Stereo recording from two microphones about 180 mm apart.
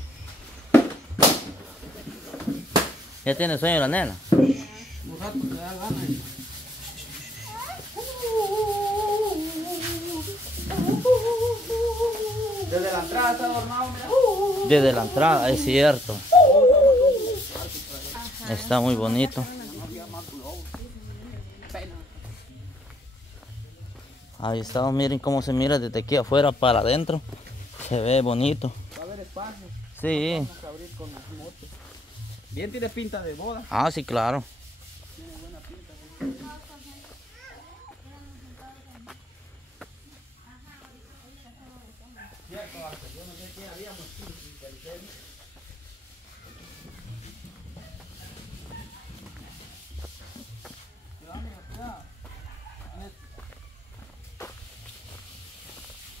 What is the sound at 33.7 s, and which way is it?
Speech, centre (ahead or behind).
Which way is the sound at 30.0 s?
5° left (ahead or behind).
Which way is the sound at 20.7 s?
5° left (ahead or behind).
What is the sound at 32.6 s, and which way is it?
Speech, 90° left.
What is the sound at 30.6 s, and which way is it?
Snake, 15° right (ahead or behind).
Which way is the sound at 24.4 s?
25° left (ahead or behind).